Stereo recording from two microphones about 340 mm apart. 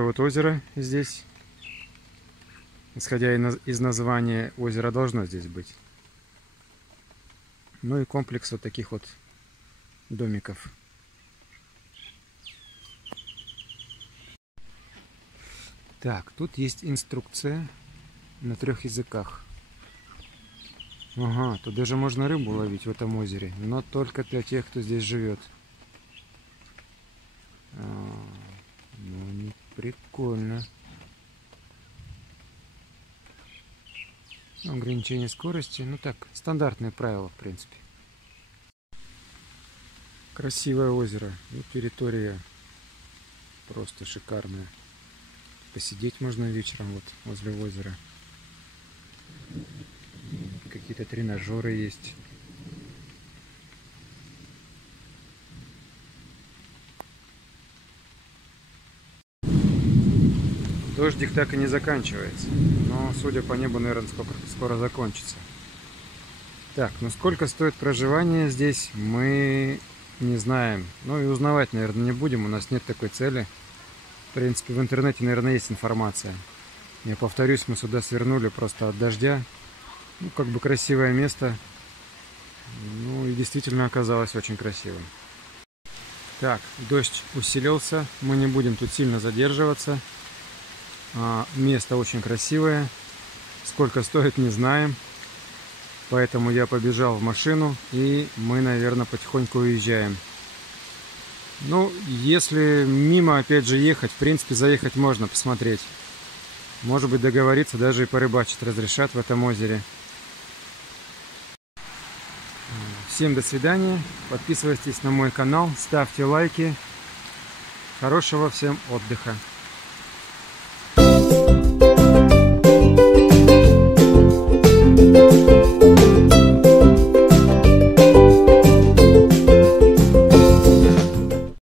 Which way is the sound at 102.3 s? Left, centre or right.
Right.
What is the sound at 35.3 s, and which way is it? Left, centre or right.
Speech, right.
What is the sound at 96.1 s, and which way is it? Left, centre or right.
Speech, right.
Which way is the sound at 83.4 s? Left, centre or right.
Right.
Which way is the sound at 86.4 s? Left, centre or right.
Right.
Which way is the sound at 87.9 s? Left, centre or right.
Right.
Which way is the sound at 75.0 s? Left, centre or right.
Right.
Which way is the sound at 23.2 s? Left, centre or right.
Right.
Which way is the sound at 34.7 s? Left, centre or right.
Right.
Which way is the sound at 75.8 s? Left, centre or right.
Right.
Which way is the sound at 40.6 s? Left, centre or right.
Right.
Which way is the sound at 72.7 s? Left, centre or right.
Right.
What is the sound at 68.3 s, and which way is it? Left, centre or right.
Speech, right.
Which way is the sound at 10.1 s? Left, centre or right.
Centre.